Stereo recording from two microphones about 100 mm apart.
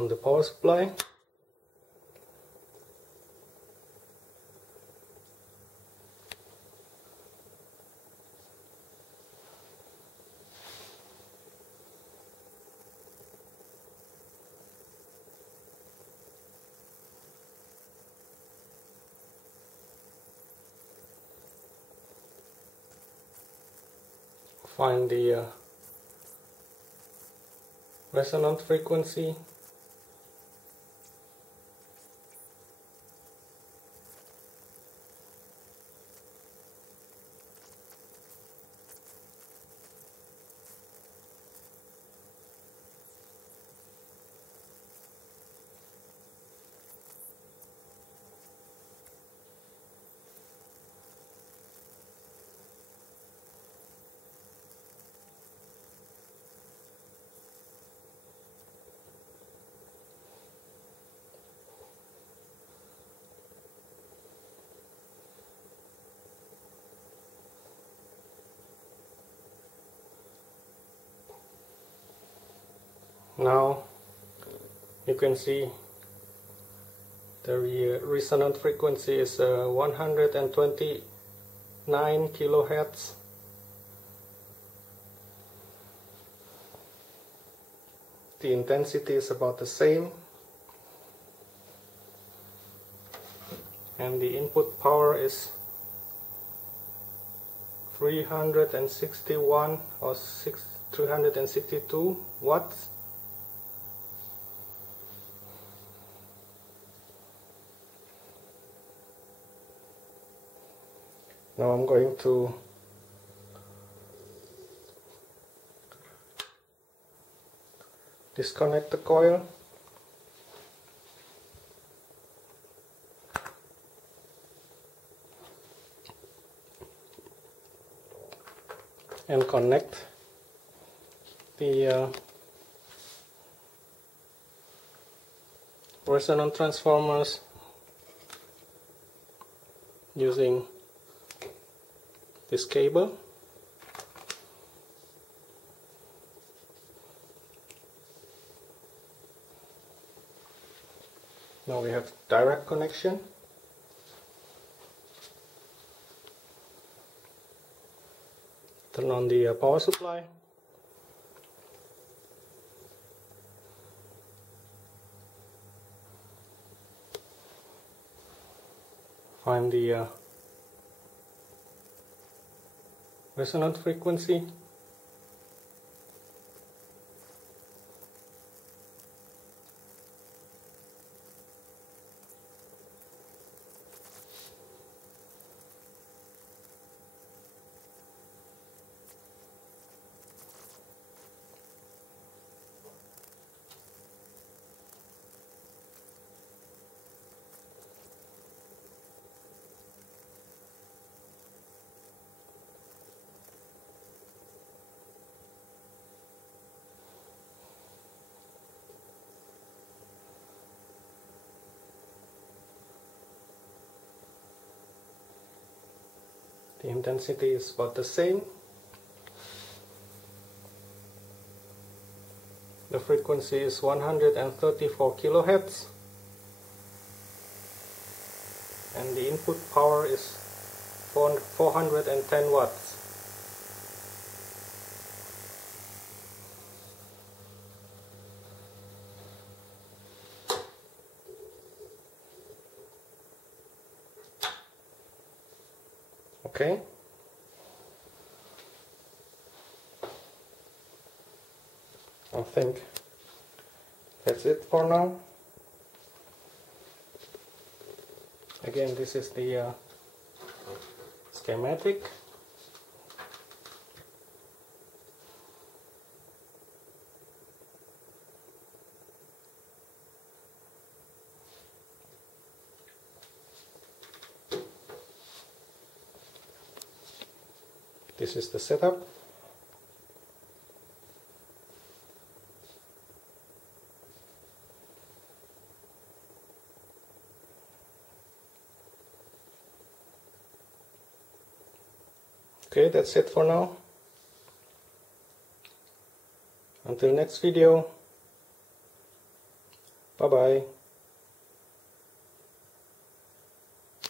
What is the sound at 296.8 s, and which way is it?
Speech, 5° right (ahead or behind).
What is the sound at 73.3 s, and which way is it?
Speech, 5° right (ahead or behind).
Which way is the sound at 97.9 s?
Centre (ahead or behind).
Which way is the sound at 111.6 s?
10° right (ahead or behind).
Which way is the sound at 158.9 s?
5° right (ahead or behind).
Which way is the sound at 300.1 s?
5° right (ahead or behind).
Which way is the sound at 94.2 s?
Centre (ahead or behind).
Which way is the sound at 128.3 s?
10° right (ahead or behind).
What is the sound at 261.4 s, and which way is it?
Speech, 20° right (ahead or behind).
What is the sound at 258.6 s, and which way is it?
Speech, 5° right (ahead or behind).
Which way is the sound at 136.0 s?
5° right (ahead or behind).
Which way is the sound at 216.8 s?
5° right (ahead or behind).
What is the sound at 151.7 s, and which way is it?
Speech, 5° right (ahead or behind).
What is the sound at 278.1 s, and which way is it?
Speech, centre (ahead or behind).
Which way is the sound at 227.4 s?
Centre (ahead or behind).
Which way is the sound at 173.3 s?
15° right (ahead or behind).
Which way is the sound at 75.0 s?
5° right (ahead or behind).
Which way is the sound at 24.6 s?
15° right (ahead or behind).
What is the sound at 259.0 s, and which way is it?
Speech, 15° right (ahead or behind).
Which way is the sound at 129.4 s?
15° right (ahead or behind).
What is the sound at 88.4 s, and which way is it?
Speech, 5° right (ahead or behind).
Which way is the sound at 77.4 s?
Centre (ahead or behind).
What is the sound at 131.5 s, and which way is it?
Speech, 10° right (ahead or behind).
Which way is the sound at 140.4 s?
Centre (ahead or behind).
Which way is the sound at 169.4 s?
20° right (ahead or behind).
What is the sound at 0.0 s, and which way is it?
Speech, centre (ahead or behind).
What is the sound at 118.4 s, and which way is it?
Speech, 5° right (ahead or behind).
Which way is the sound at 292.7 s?
5° right (ahead or behind).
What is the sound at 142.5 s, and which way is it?
Speech, centre (ahead or behind).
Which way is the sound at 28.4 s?
10° right (ahead or behind).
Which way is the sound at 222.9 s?
Centre (ahead or behind).